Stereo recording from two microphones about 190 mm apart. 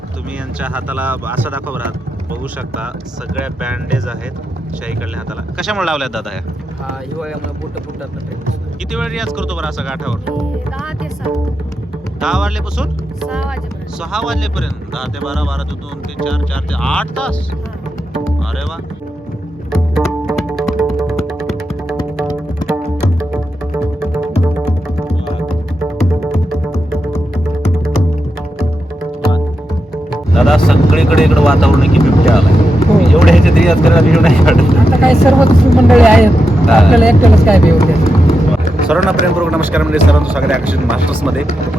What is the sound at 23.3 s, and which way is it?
Music, 10° right (ahead or behind).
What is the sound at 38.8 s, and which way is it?
Speech, 5° right (ahead or behind).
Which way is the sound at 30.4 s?
Centre (ahead or behind).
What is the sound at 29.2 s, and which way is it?
Music, 20° left (ahead or behind).